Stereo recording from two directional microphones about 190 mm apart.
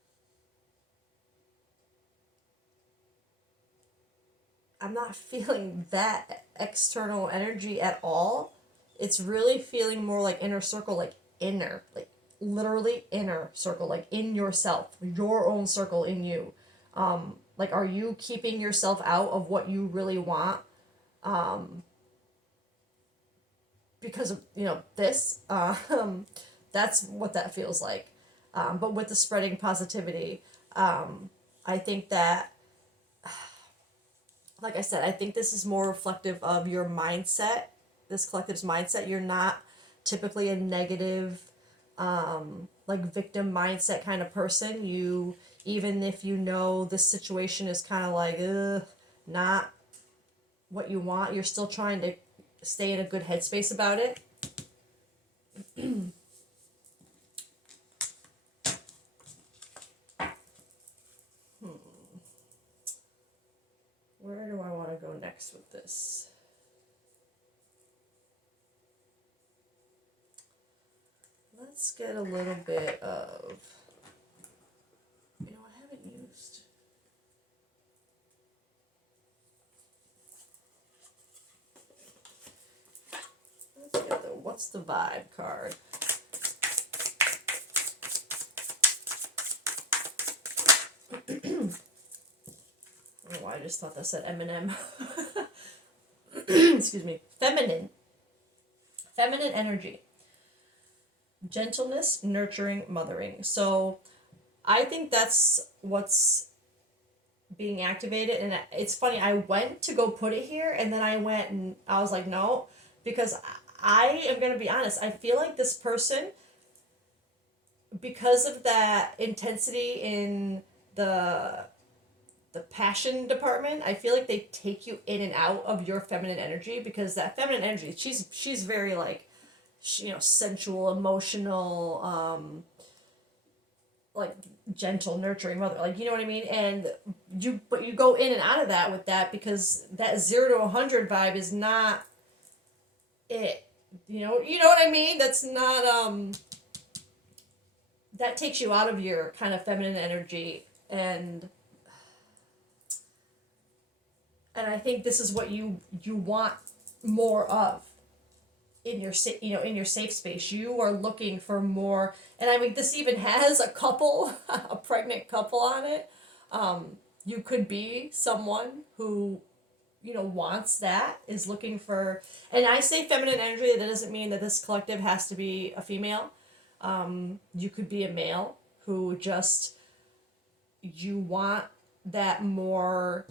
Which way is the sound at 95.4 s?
25° right (ahead or behind).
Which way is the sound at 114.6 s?
30° right (ahead or behind).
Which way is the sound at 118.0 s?
35° right (ahead or behind).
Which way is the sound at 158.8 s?
30° right (ahead or behind).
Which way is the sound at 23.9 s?
20° right (ahead or behind).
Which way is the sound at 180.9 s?
30° right (ahead or behind).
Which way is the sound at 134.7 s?
25° right (ahead or behind).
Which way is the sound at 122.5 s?
35° right (ahead or behind).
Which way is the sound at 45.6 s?
10° right (ahead or behind).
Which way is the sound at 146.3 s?
15° right (ahead or behind).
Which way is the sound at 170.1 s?
30° right (ahead or behind).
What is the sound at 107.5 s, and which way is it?
A woman's voice, 35° right (ahead or behind).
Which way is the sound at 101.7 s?
30° right (ahead or behind).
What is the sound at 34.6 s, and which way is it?
A woman's voice, 25° right (ahead or behind).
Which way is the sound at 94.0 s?
30° right (ahead or behind).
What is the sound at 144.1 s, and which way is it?
A woman's voice, 35° right (ahead or behind).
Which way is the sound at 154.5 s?
25° right (ahead or behind).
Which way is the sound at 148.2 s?
35° right (ahead or behind).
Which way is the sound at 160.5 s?
30° right (ahead or behind).